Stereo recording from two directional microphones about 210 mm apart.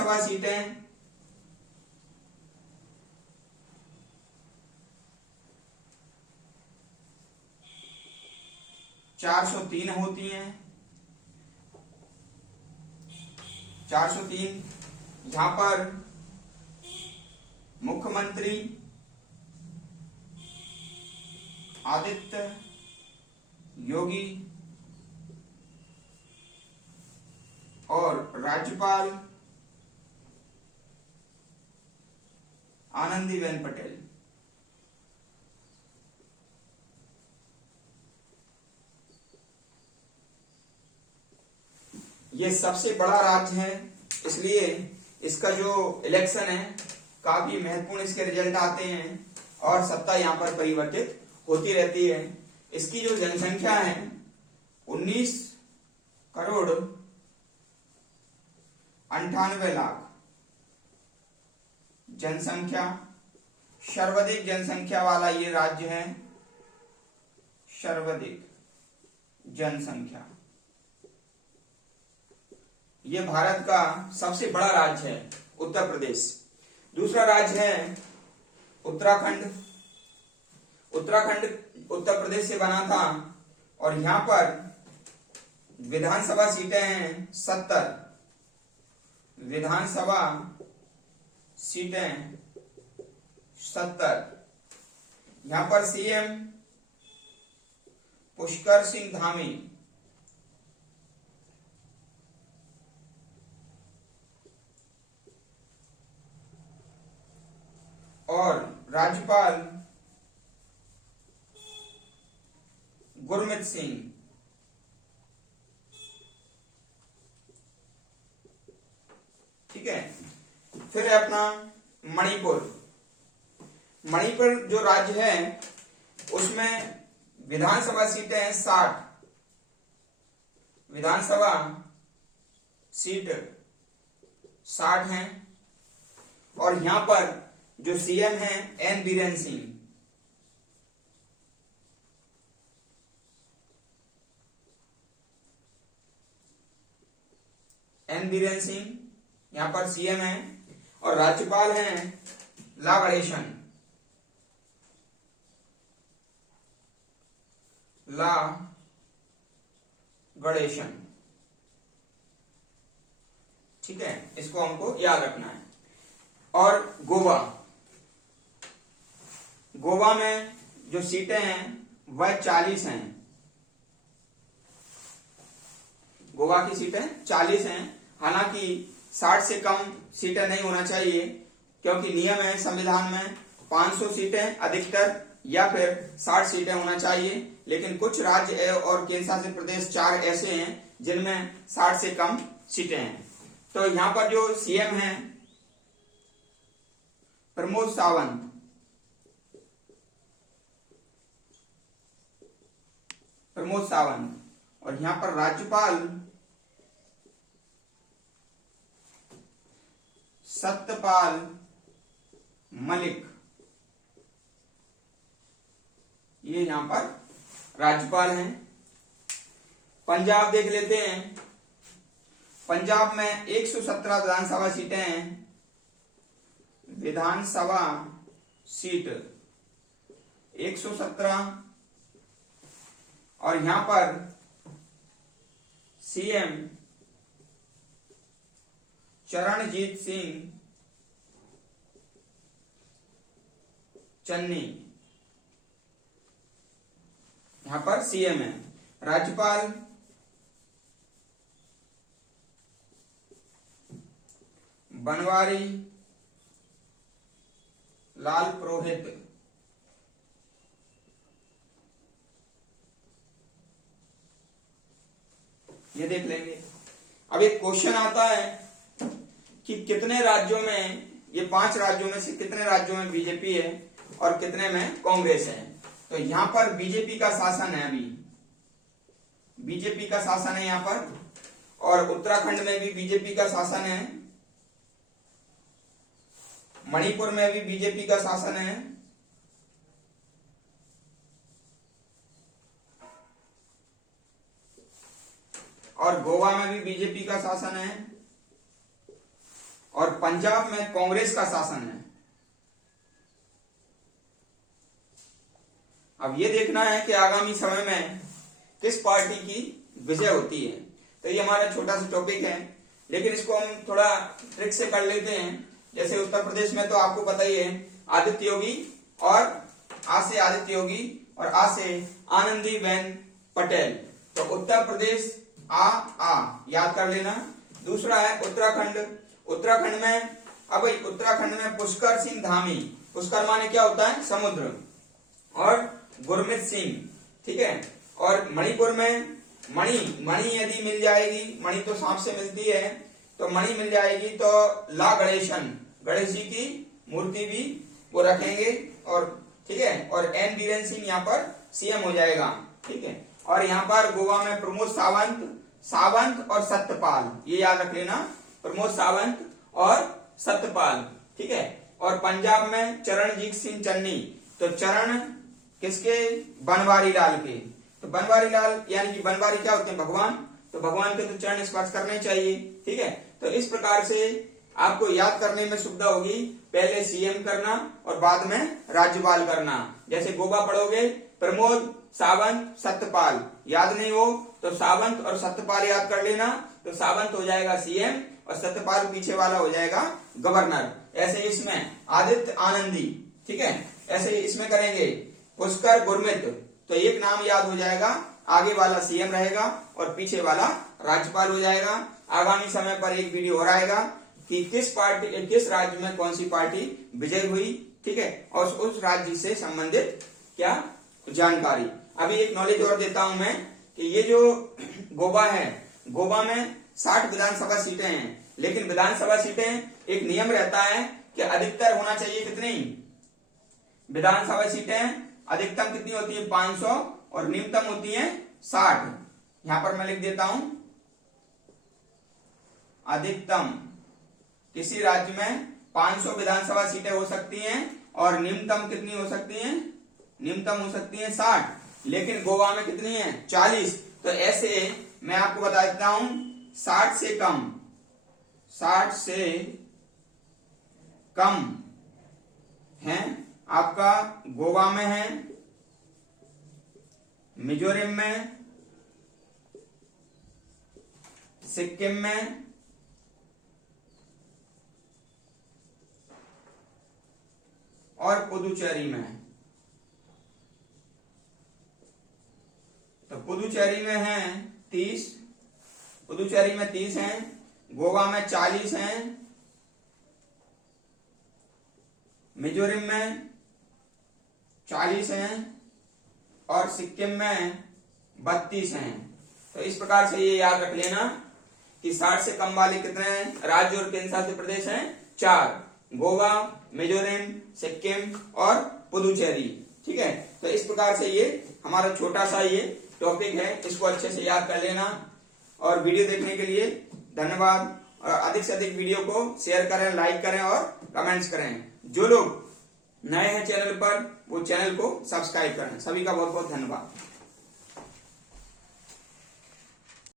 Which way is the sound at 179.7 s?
5° left (ahead or behind).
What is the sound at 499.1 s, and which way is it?
Speech, 15° left (ahead or behind).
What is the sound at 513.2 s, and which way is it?
Speech, 15° left (ahead or behind).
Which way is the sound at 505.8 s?
15° left (ahead or behind).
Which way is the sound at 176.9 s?
15° left (ahead or behind).